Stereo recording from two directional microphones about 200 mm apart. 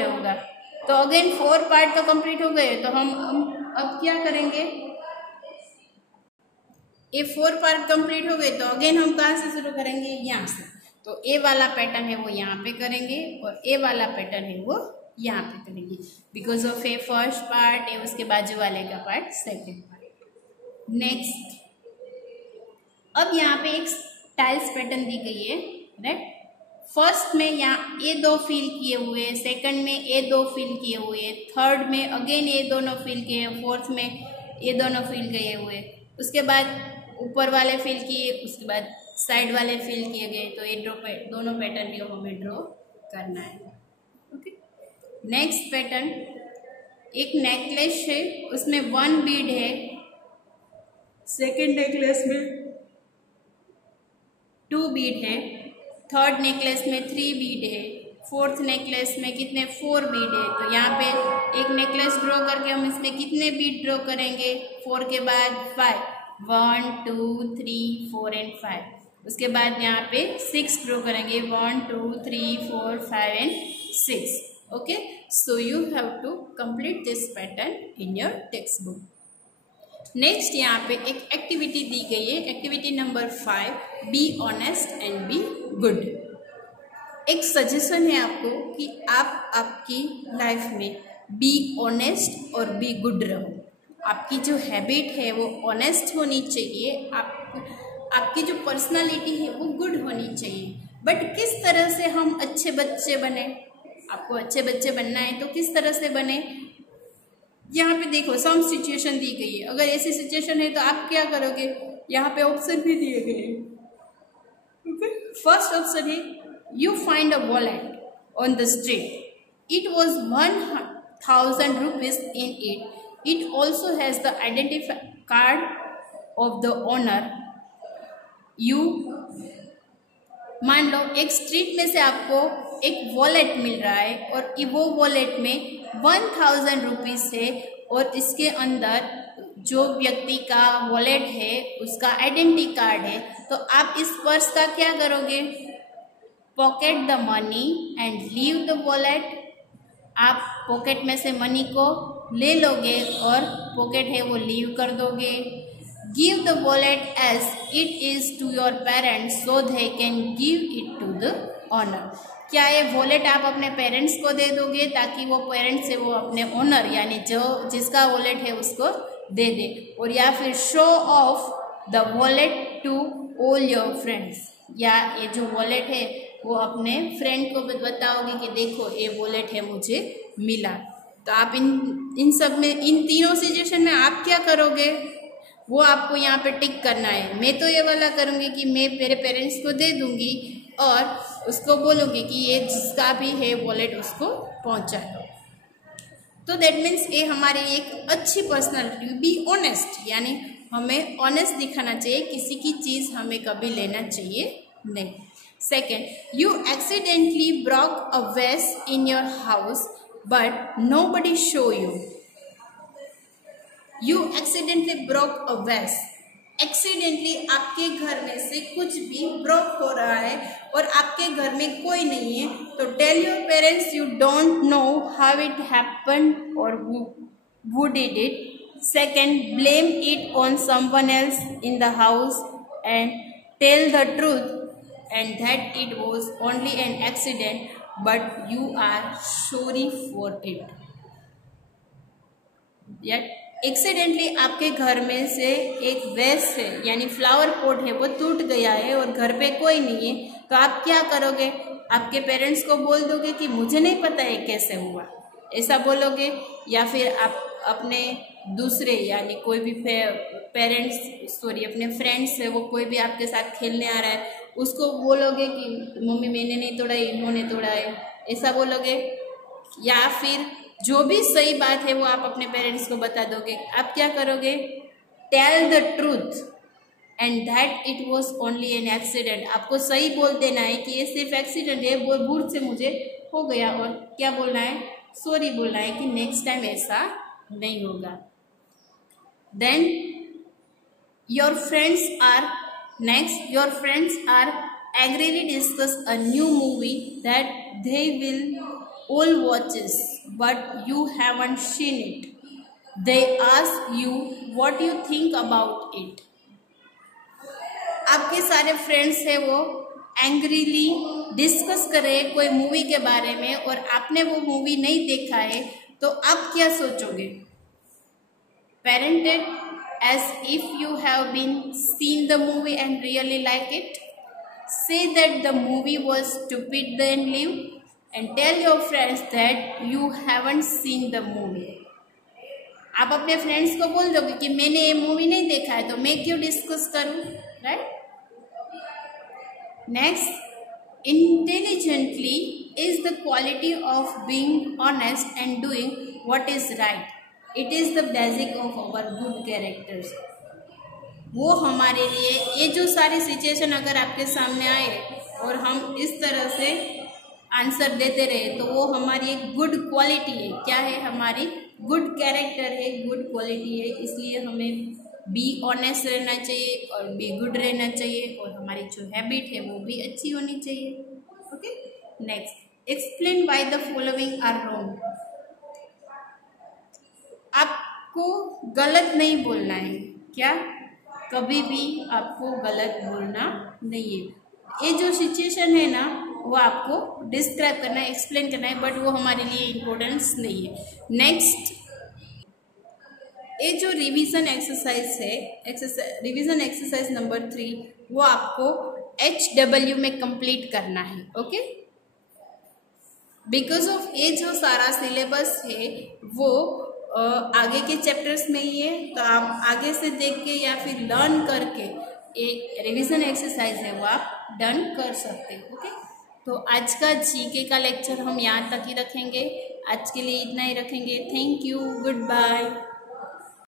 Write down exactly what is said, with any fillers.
होगा। तो again four part तो कंप्लीट हो गए, तो हम अब क्या करेंगे, ये फोर पार्ट कंप्लीट हो गए तो अगेन हम कहाँ से शुरू करेंगे, यहाँ से। तो ए वाला पैटर्न है वो यहाँ पे करेंगे और ए वाला पैटर्न है वो यहाँ पे करेंगे, because of A first part है, उसके बाजू वाले का पार्ट सेकेंड पार्ट। नेक्स्ट, अब यहाँ पे एक टाइल्स पैटर्न दी गई है, राइट। फर्स्ट में यहाँ ए दो फिल किए हुए, सेकंड में ए दो फिल किए हुए, थर्ड में अगेन ए दोनों फिल किए, फोर्थ में ए दोनों फिल किए हुए, उसके बाद ऊपर वाले फिल किए, उसके बाद साइड वाले फिल किए गए। तो ये ड्रॉ पे दोनों पैटर्न को हमें ड्रॉ करना है। ओके, नेक्स्ट पैटर्न, एक नेकलेस है, उसमें वन बीड है, सेकंड नेकलेस में टू बीड है, थर्ड नेकलेस में थ्री बीड है, फोर्थ नेकलेस में कितने फोर बीड है। तो यहाँ पे एक नेकलेस ड्रॉ करके हम इसमें कितने बीड ड्रॉ करेंगे, फोर के बाद five, one two three four and five. उसके बाद यहाँ पे सिक्स ड्रॉ करेंगे, one two three four five and six. Okay, so you have to complete this pattern in your text book. Next यहाँ पे एक एक्टिविटी दी गई है, activity number five, be honest and be good. एक suggestion है आपको कि आप आपकी लाइफ में बी ऑनेस्ट और बी गुड रहो। आपकी जो हैबिट है वो ऑनेस्ट होनी चाहिए, आप आपकी जो पर्सनालिटी है वो गुड होनी चाहिए। बट किस तरह से हम अच्छे बच्चे बने, आपको अच्छे बच्चे बनना है तो किस तरह से बने, यहाँ पे देखो सम सिचुएशन दी गई है। अगर ऐसी सिचुएशन है तो आप क्या करोगे, यहाँ पे ऑप्शन भी दिए गए हैं। फर्स्ट ऑप्शन है, you find a wallet on the street, it was one thousand rupees in it, it also has the identify card of the owner. You मान लो एक स्ट्रीट में से आपको एक वॉलेट मिल रहा है और वो वॉलेट में वन थाउजेंड रुपीज़ है और इसके अंदर जो व्यक्ति का वॉलेट है उसका आइडेंटिटी कार्ड है। तो आप इस पर्स का क्या करोगे, pocket the money and leave the wallet. आप पॉकेट में से मनी को ले लोगे और पॉकेट है वो लीव कर दोगे। Give the wallet as it is to your parents so they can give it to the honour. क्या ये वॉलेट आप अपने पेरेंट्स को दे दोगे ताकि वो पेरेंट्स से वो अपने ओनर यानी जो जिसका वॉलेट है उसको दे दे, और या फिर show off the wallet to all your friends, या ये जो वॉलेट है वो अपने फ्रेंड को बताओगे कि देखो ये वॉलेट है मुझे मिला। तो आप इन इन सब में इन तीनों सिचुएशन में आप क्या करोगे वो आपको यहाँ पे टिक करना है। मैं तो ये वाला करूँगी कि मैं मेरे पेरेंट्स को दे दूँगी और उसको बोलोगे कि ये जिसका भी है वॉलेट उसको पहुंचा दो। तो दैट मीन्स ये हमारी एक अच्छी पर्सनालिटी, बी ऑनेस्ट, यानी हमें ऑनेस्ट दिखाना चाहिए, किसी की चीज़ हमें कभी लेना चाहिए नहीं। सेकेंड, यू एक्सीडेंटली ब्रोक अ वेस in your house but nobody show you. You accidentally broke a vase. Accidentally आपके घर में से कुछ भी broke हो रहा है और आपके घर में कोई नहीं है, तो tell your parents you don't know how it happened or who, who did it. Second, blame it on someone else in the house and tell the truth and that it was only an accident, but you are sorry for it. Yet accidentally आपके घर में से एक वेस है यानी flower pot है वो टूट गया है और घर पे कोई नहीं है, तो आप क्या करोगे? आपके पेरेंट्स को बोल दोगे कि मुझे नहीं पता है कैसे हुआ, ऐसा बोलोगे, या फिर आप अपने दूसरे यानी कोई भी पेरेंट्स सॉरी अपने फ्रेंड्स है वो कोई भी आपके साथ खेलने आ रहा है उसको बोलोगे कि मम्मी मैंने नहीं तोड़ा इन्होंने तोड़ा है, ऐसा बोलोगे? या फिर जो भी सही बात है वो आप अपने पेरेंट्स को बता दोगे? आप क्या करोगे? Tell the truth and that it was only an accident. आपको सही बोल देना है कि ये सिर्फ एक्सीडेंट है, वो भूल से मुझे हो गया, और क्या बोलना है? सॉरी बोलना है कि नेक्स्ट टाइम ऐसा नहीं होगा। Then your friends are next your friends are angrily discuss a new movie that they will all watches, but you haven't seen it. They ask you what you think about it. आपके सारे friends है वो angrily discuss कर रहे हैं कोई movie के बारे में और आपने वो मूवी नहीं देखा है, तो आप क्या सोचोगे? Parented as if you have been seen the movie and really like it. Say that the movie was stupid then leave and tell your friends that you haven't seen the movie. आप अपने friends को बोल दोगे कि मैंने ये movie नहीं देखा है, तो मैं क्यों डिस्कस करूं, right? Next, intelligently is the quality of being honest and doing what is right. It is the basic of our good characters. वो हमारे लिए ये जो सारी सिचुएशन अगर आपके सामने आए और हम इस तरह से आंसर देते रहे, तो वो हमारी एक गुड क्वालिटी है। क्या है? हमारी गुड कैरेक्टर है, गुड क्वालिटी है। इसलिए हमें बी ऑनेस्ट रहना चाहिए और बी गुड रहना चाहिए, और हमारी जो हैबिट है वो भी अच्छी होनी चाहिए। Okay, next, explain why the following are wrong. आपको गलत नहीं बोलना है। क्या? कभी भी आपको गलत बोलना नहीं है। ये जो सिचुएशन है ना वो आपको डिस्क्राइब करना है, एक्सप्लेन करना है, बट वो हमारे लिए इम्पोर्टेंस नहीं है। नेक्स्ट, ये जो रिवीजन एक्सरसाइज है, exercise revision exercise number three, वो आपको एच डब्ल्यू में कंप्लीट करना है। ओके, बिकॉज ऑफ ये जो सारा सिलेबस है वो Uh, आगे के चैप्टर्स में ही है, तो आप आगे से देख के या फिर लर्न करके एक रिवीजन एक्सरसाइज है वो आप डन कर सकते हैं। ओके, तो आज का जीके का लेक्चर हम यहाँ तक ही रखेंगे। आज के लिए इतना ही रखेंगे। Thank you, good bye.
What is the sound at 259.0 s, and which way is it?
A woman's voice, 50° left (ahead or behind).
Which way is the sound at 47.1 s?
45° left (ahead or behind).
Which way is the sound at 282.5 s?
40° left (ahead or behind).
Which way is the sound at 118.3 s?
45° left (ahead or behind).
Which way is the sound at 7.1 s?
50° left (ahead or behind).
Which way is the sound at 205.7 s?
50° left (ahead or behind).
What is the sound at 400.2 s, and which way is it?
A woman's voice, 45° left (ahead or behind).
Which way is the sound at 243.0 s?
50° left (ahead or behind).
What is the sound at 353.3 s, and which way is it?
A woman's voice, 55° left (ahead or behind).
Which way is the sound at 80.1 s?
50° left (ahead or behind).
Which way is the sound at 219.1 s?
55° left (ahead or behind).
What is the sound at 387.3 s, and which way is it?
A woman's voice, 50° left (ahead or behind).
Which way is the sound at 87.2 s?
50° left (ahead or behind).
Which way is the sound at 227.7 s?
40° left (ahead or behind).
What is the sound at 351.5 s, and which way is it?
A woman's voice, 55° left (ahead or behind).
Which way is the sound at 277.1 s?
45° left (ahead or behind).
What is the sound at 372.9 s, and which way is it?
A woman's voice, 45° left (ahead or behind).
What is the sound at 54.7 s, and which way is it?
A woman's voice, 45° left (ahead or behind).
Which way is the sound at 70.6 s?
45° left (ahead or behind).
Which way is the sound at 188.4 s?
45° left (ahead or behind).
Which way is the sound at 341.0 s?
45° left (ahead or behind).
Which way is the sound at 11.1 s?
45° left (ahead or behind).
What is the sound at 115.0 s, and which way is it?
A woman's voice, 50° left (ahead or behind).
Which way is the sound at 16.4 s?
45° left (ahead or behind).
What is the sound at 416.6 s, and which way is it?
A woman's voice, 55° left (ahead or behind).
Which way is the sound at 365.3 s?
50° left (ahead or behind).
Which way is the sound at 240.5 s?
50° left (ahead or behind).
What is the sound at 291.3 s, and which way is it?
A woman's voice, 45° left (ahead or behind).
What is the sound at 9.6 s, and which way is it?
A woman's voice, 35° left (ahead or behind).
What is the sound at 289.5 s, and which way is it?
A woman's voice, 45° left (ahead or behind).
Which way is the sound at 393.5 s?
50° left (ahead or behind).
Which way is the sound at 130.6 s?
50° left (ahead or behind).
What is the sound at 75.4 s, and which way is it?
A woman's voice, 55° left (ahead or behind).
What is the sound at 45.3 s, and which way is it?
A woman's voice, 45° left (ahead or behind).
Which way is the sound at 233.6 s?
40° left (ahead or behind).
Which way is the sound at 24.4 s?
35° left (ahead or behind).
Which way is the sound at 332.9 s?
45° left (ahead or behind).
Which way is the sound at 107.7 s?
45° left (ahead or behind).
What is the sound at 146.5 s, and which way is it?
A woman's voice, 45° left (ahead or behind).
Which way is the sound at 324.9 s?
45° left (ahead or behind).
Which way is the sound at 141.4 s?
45° left (ahead or behind).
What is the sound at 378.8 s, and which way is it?
A woman's voice, 55° left (ahead or behind).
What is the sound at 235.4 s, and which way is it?
A woman's voice, 50° left (ahead or behind).